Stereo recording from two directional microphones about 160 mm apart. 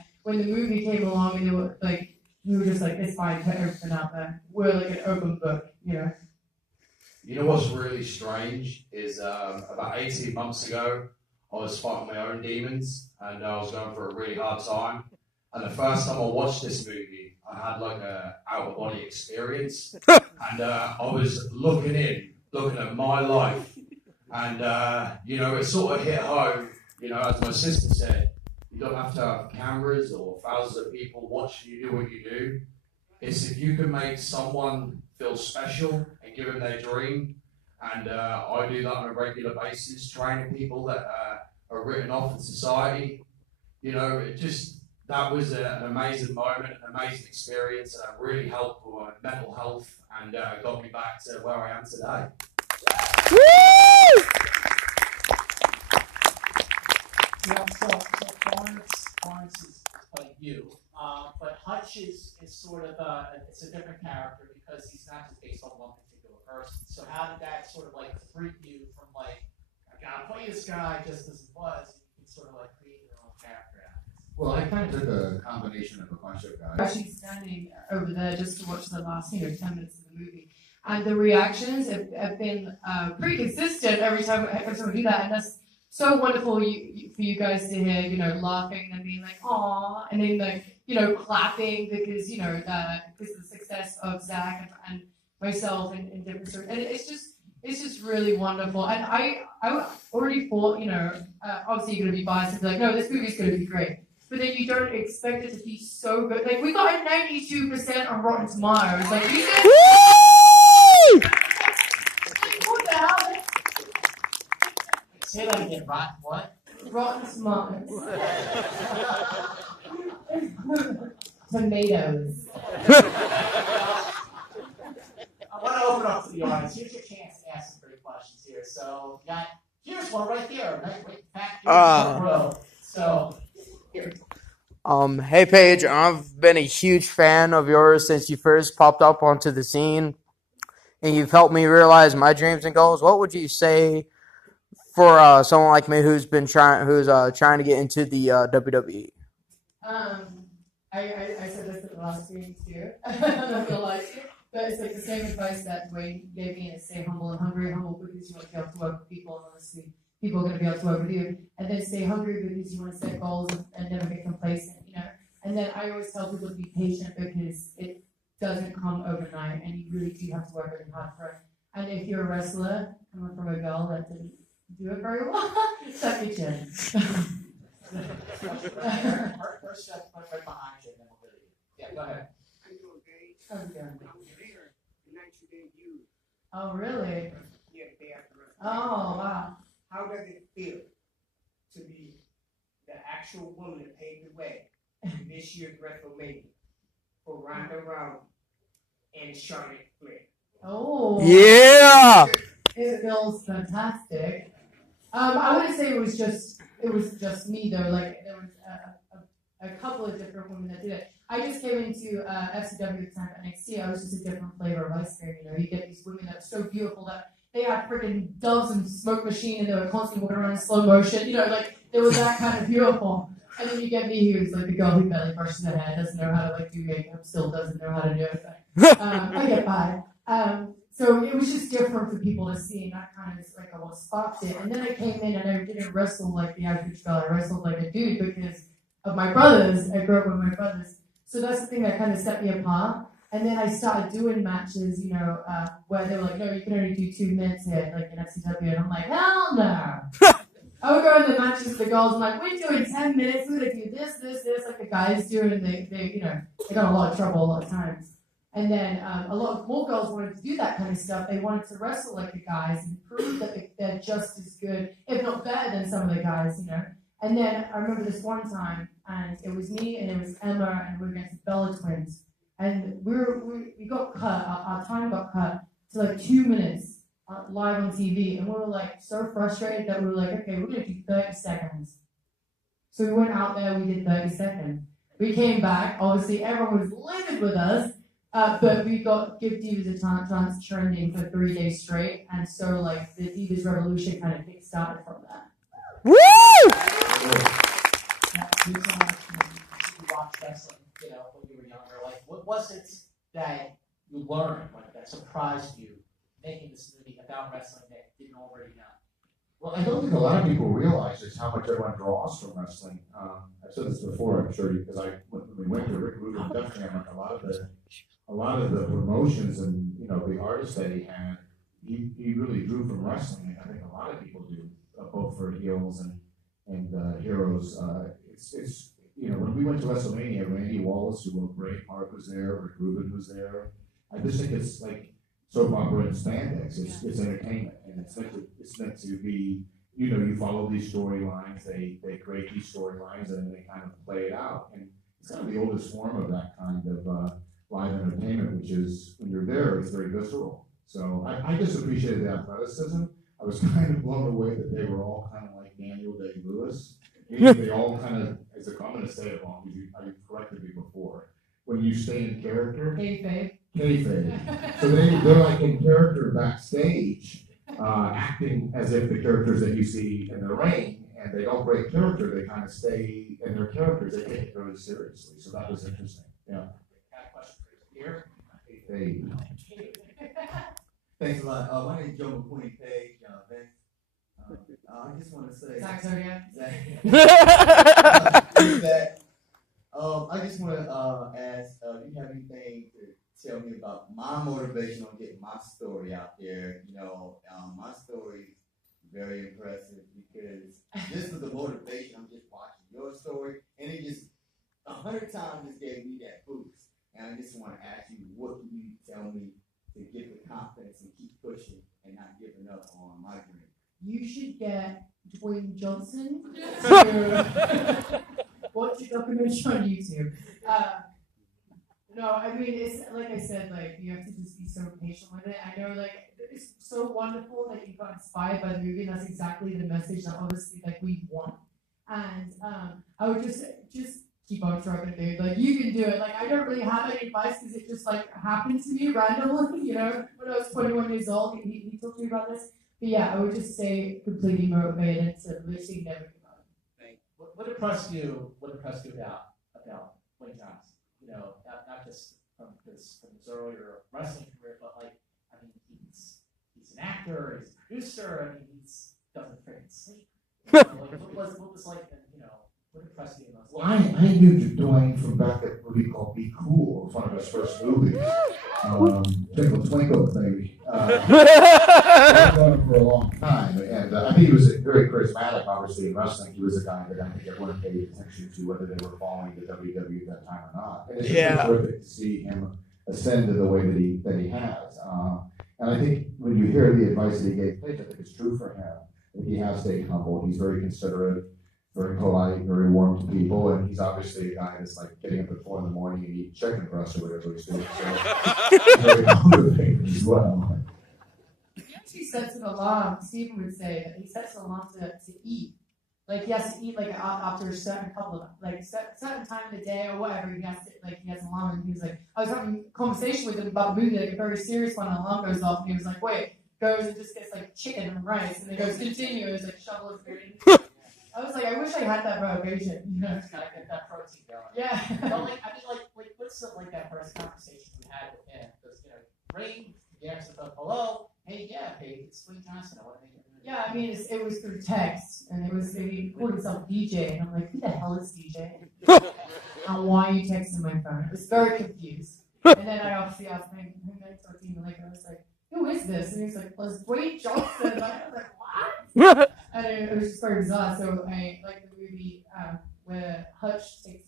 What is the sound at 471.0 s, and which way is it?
A man's voice, 20° right (ahead or behind).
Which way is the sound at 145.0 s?
5° right (ahead or behind).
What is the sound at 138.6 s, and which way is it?
Speech, 10° right (ahead or behind).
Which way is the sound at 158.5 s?
10° right (ahead or behind).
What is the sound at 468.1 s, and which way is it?
A man's voice, 20° right (ahead or behind).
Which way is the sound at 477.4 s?
5° right (ahead or behind).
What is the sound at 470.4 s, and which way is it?
A man's voice, 30° right (ahead or behind).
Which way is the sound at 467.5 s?
30° right (ahead or behind).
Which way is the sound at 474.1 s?
30° right (ahead or behind).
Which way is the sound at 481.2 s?
5° left (ahead or behind).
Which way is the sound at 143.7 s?
25° left (ahead or behind).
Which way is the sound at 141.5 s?
10° right (ahead or behind).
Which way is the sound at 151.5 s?
Centre (ahead or behind).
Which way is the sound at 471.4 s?
10° right (ahead or behind).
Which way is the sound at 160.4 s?
15° right (ahead or behind).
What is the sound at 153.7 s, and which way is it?
Speech, 10° left (ahead or behind).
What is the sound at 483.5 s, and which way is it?
Speech, 35° right (ahead or behind).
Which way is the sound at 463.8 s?
35° right (ahead or behind).